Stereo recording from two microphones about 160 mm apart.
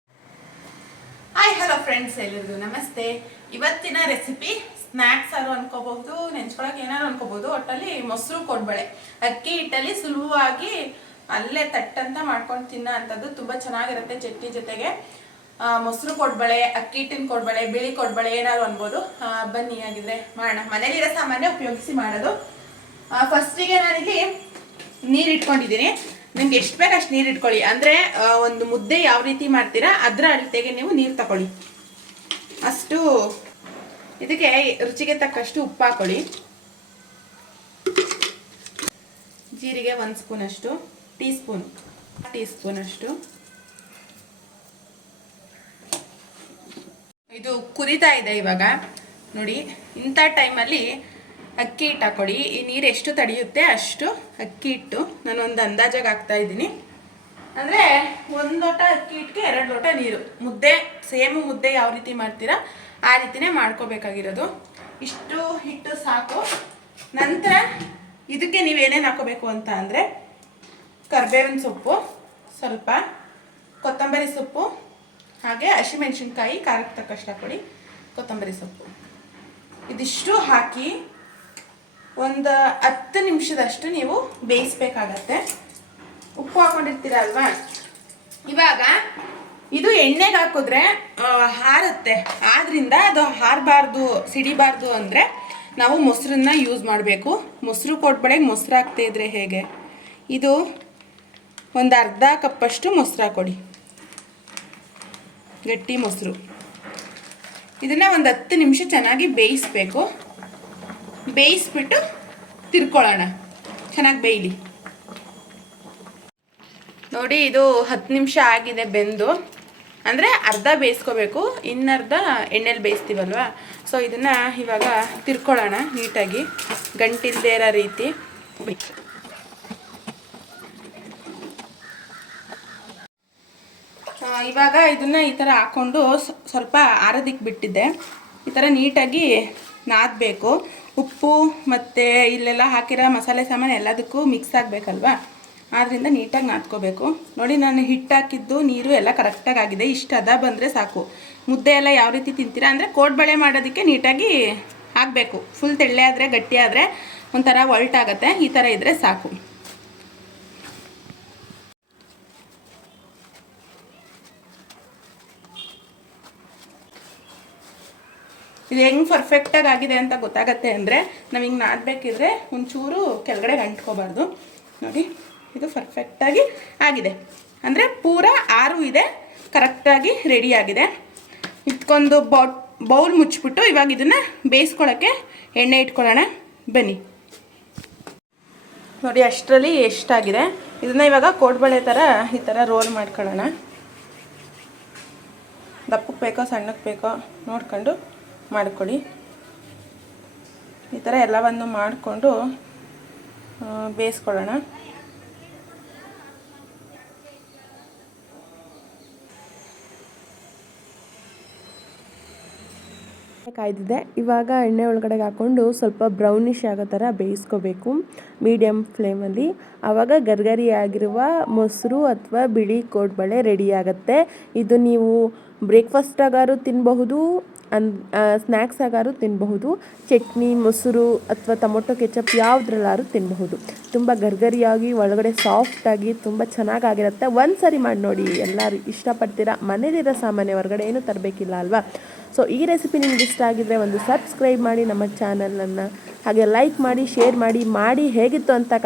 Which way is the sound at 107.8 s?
70° left (ahead or behind).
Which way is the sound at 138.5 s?
70° left (ahead or behind).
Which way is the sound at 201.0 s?
5° right (ahead or behind).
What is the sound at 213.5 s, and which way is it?
A woman's voice, 15° right (ahead or behind).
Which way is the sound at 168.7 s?
90° left.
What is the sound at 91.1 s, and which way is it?
A woman's voice, 55° left (ahead or behind).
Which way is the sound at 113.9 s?
50° left (ahead or behind).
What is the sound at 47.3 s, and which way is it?
A woman's voice, 90° left.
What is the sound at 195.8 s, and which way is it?
Speech, centre (ahead or behind).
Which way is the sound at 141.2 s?
85° left.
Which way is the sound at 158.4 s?
70° left (ahead or behind).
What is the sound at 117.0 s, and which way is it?
Speech, centre (ahead or behind).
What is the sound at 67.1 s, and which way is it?
A woman's voice, 90° left.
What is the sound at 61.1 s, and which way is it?
A woman's voice, 90° left.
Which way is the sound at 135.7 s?
60° left (ahead or behind).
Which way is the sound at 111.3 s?
55° left (ahead or behind).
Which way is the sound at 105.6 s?
60° left (ahead or behind).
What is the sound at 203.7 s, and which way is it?
A woman's voice, 10° right (ahead or behind).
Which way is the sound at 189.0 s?
5° right (ahead or behind).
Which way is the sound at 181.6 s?
70° left (ahead or behind).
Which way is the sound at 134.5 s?
80° left.